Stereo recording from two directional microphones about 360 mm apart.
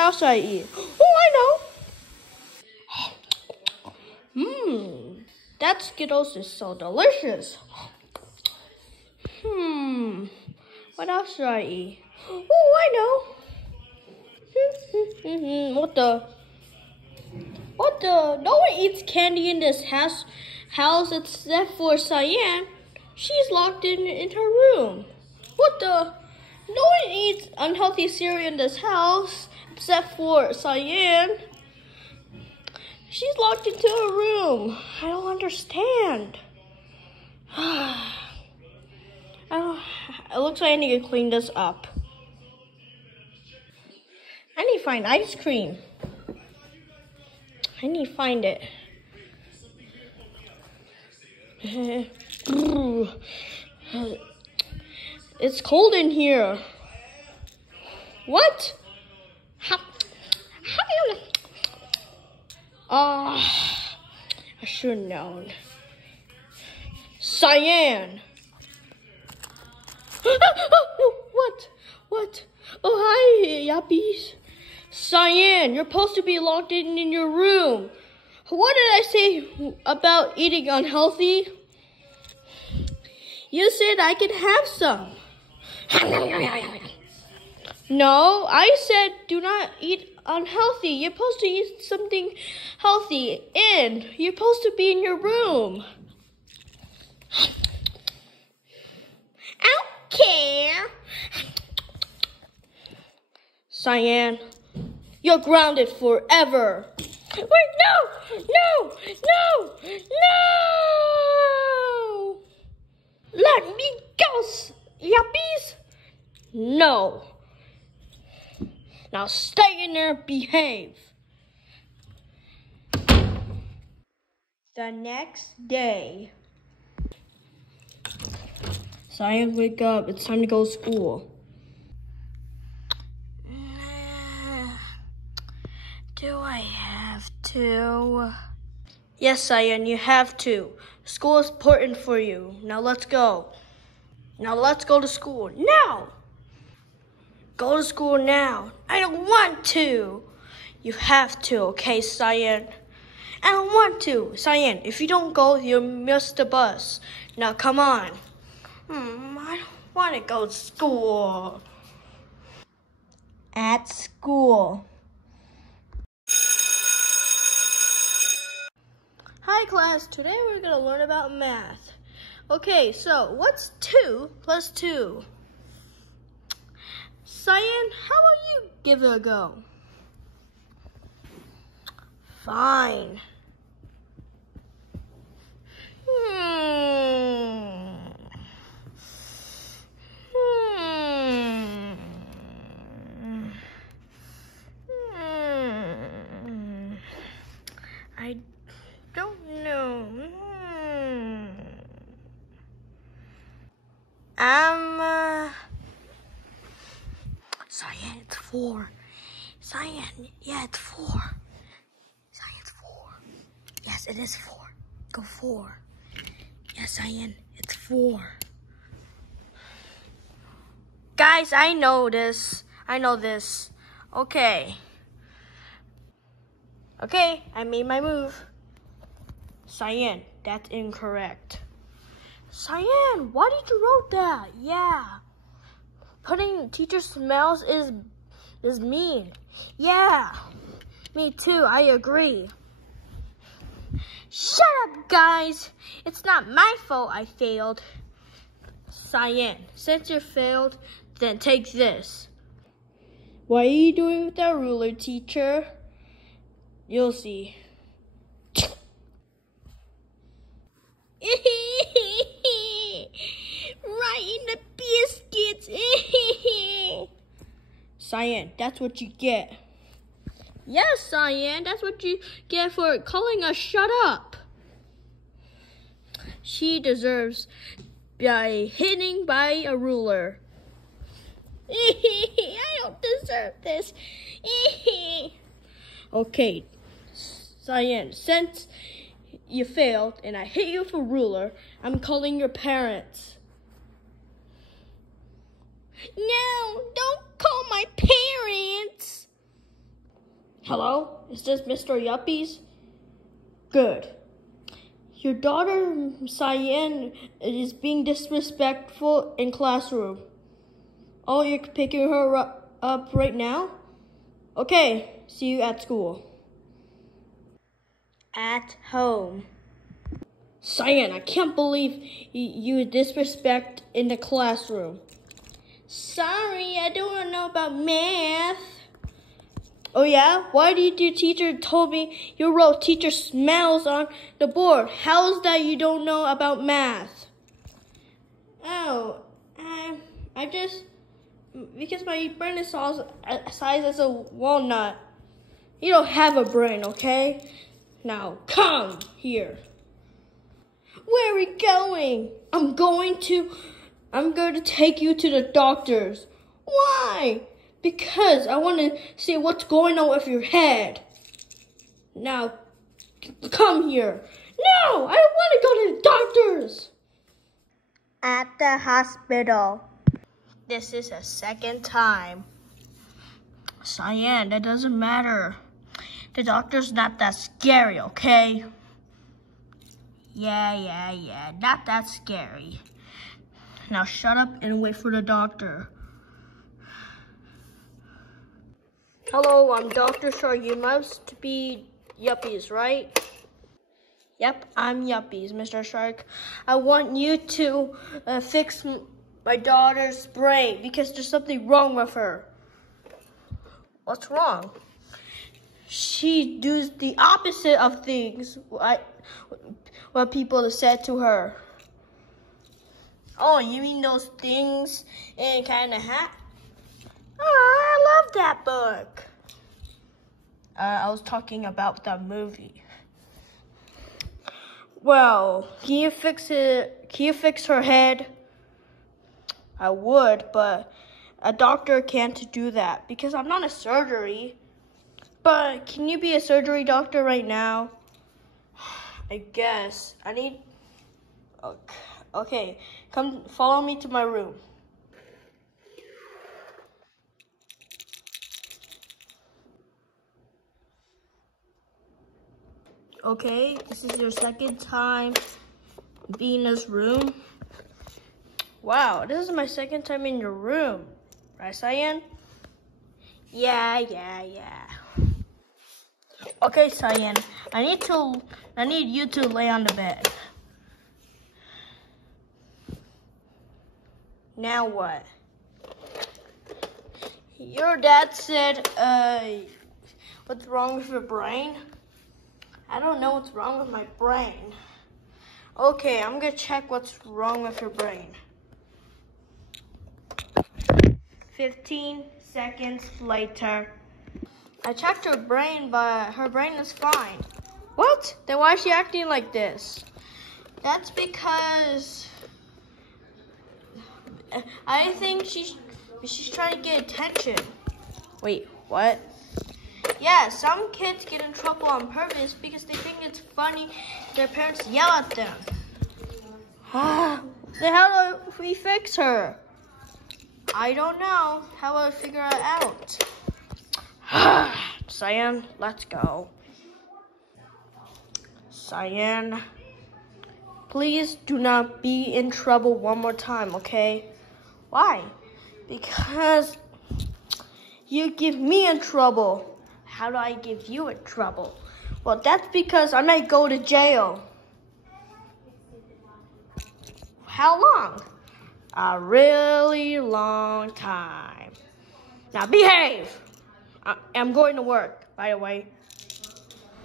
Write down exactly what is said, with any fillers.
else I eat? Oh, I know. Mmm, that Skittles is so delicious. Hmm, what else should I eat? Oh, I know. What the? What the? No one eats candy in this house, house except for Cyan. She's locked in in her room. What the? No one eats unhealthy cereal in this house except for Cyan. She's locked into her room. I don't understand. Oh, it looks like I need to clean this up. I need to find ice cream. I need to find it. It's cold in here. What? How? How do you? Ah, uh, I should have known. Cyan. What? What? Oh, hi, Yappies. Cyan, you're supposed to be locked in in your room. What did I say about eating unhealthy? You said I could have some. No, I said do not eat unhealthy. You're supposed to eat something healthy, and you're supposed to be in your room. I don't care. Cyan, you're grounded forever. Wait, no, no, no, no! Let me go, Yappies. No. Now stay in there and behave. The next day. Cyan, wake up. It's time to go to school. Do I have to? Yes, Cyan, you have to. School is important for you. Now let's go. Now let's go to school. Now! Go to school now. I don't want to. You have to, okay, Cyan? I don't want to. Cyan, if you don't go, you'll miss the bus. Now come on. Hmm, I don't want to go to school. At school. Hi class, today we're going to learn about math. Okay, so what's two plus two? Cyan, how about you give it a go? Fine. Hmm. Hmm. Hmm. I don't know. Hmm. Um. Uh, Cyan, it's four. Cyan, yeah, it's four. Cyan, it's four. Yes, it is four. Go four. Yes, Cyan, it's four. Guys, I know this. I know this. Okay. Okay, I made my move. Cyan, that's incorrect. Cyan, why did you wrote that? Yeah. Putting teacher's smells is is mean. Yeah. Me too, I agree. Shut up, guys. It's not my fault I failed. Cyan, since you failed, then take this. What are you doing with that ruler, teacher? You'll see. Right in the biscuits. Cyan, that's what you get. Yes, Cyan, that's what you get for calling us shut up. She deserves by hitting by a ruler. I don't deserve this. Okay, Cyan, since you failed and I hit you with a ruler, I'm calling your parents. No, don't call my parents. Hello? Is this Mister Yuppies? Good. Your daughter, Cyan, is being disrespectful in classroom. Oh, you're picking her up right now? Okay, see you at school. At home. Cyan, I can't believe you disrespect in the classroom. Sorry, I don't know about math. Oh yeah? Why did your teacher told me you wrote teacher smells on the board? How is that you don't know about math? Oh, I, I just, because my brain is size as a walnut. You don't have a brain, okay? Now come here. Where are we going? I'm going to, I'm going to take you to the doctors. Why? Because I want to see what's going on with your head. Now, come here. No, I don't want to go to the doctors. At the hospital. This is the second time. Cyan, that doesn't matter. The doctor's not that scary, okay? Yeah, yeah, yeah, not that scary. Now shut up and wait for the doctor. Hello, I'm Doctor Shar. You must be Yuppies, right? Yep, I'm Yuppies, Mister Shark. I want you to uh, fix my daughter's brain because there's something wrong with her. What's wrong? She does the opposite of things what, what people said to her. Oh, you mean those things in kind of hat? Oh, I love that book. Uh, I was talking about that movie. Well, can you fix it? Can you fix her head? I would, but a doctor can't do that because I'm not a surgery. But can you be a surgery doctor right now? I guess I need. Okay, okay. Come, follow me to my room. Okay, this is your second time being in this room. Wow, this is my second time in your room. Right, Cyan? Yeah, yeah, yeah. Okay, Cyan, I need to, I need you to lay on the bed. Now what? Your dad said, uh, what's wrong with your brain? I don't know what's wrong with my brain. Okay, I'm gonna check what's wrong with your brain. fifteen seconds later. I checked her brain, but her brain is fine. What? Then why is she acting like this? That's because I think she's she's trying to get attention. Wait, what? Yeah, some kids get in trouble on purpose because they think it's funny their parents yell at them. Then how do we fix her? I don't know. How will I figure it out? Cyan, let's go. Cyan, please do not be in trouble one more time, okay? Why? Because you give me in trouble. How do I give you in trouble? Well, that's because I might go to jail. How long? A really long time. Now behave. I- I'm going to work, by the way.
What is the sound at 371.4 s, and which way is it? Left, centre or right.
Speech, centre.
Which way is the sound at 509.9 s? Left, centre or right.
Centre.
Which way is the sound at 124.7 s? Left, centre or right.
Centre.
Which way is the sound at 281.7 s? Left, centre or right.
Centre.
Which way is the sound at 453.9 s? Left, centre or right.
Centre.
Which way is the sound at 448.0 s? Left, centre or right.
Centre.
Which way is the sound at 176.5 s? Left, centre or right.
Centre.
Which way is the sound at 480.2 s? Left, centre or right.
Centre.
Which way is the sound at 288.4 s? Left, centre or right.
Centre.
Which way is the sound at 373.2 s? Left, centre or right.
Centre.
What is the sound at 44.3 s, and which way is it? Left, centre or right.
A woman's voice, centre.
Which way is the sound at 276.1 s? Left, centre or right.
Centre.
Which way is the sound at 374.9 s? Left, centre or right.
Centre.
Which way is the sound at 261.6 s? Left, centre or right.
Centre.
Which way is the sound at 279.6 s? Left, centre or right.
Centre.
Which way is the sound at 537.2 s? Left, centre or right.
Centre.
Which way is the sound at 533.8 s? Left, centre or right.
Centre.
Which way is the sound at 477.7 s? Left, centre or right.
Centre.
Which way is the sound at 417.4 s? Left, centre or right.
Centre.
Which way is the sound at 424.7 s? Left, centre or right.
Centre.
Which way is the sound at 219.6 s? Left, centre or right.
Centre.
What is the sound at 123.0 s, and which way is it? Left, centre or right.
Door, centre.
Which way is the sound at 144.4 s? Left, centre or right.
Centre.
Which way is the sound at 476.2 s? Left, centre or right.
Centre.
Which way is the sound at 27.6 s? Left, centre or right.
Centre.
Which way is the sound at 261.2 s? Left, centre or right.
Centre.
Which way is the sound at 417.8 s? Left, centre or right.
Centre.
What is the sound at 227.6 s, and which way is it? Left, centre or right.
A woman's voice, centre.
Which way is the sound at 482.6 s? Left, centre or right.
Centre.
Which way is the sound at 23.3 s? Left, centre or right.
Centre.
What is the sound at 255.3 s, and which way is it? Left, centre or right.
A woman's voice, centre.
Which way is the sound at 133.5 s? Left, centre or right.
Centre.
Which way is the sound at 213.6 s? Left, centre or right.
Centre.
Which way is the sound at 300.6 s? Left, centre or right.
Centre.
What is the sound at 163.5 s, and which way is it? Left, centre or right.
A woman's voice, centre.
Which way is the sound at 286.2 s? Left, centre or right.
Centre.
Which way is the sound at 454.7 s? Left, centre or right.
Centre.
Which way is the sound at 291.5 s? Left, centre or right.
Centre.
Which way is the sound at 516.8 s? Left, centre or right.
Centre.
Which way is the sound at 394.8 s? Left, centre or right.
Centre.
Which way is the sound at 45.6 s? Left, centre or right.
Centre.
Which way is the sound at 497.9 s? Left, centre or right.
Centre.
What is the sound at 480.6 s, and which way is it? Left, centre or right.
A woman's voice, centre.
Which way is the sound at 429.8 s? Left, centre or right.
Centre.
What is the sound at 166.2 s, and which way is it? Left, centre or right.
Telephone bell ringing, centre.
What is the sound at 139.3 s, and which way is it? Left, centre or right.
A woman's voice, centre.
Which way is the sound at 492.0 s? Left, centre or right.
Centre.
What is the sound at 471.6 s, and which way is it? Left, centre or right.
Sniff, centre.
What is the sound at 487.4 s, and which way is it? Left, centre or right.
A woman's voice, centre.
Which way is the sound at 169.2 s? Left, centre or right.
Centre.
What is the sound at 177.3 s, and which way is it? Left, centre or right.
A woman's voice, centre.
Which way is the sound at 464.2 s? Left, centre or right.
Centre.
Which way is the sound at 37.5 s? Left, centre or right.
Centre.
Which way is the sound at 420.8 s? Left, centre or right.
Centre.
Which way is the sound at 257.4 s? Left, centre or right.
Centre.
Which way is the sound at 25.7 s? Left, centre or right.
Centre.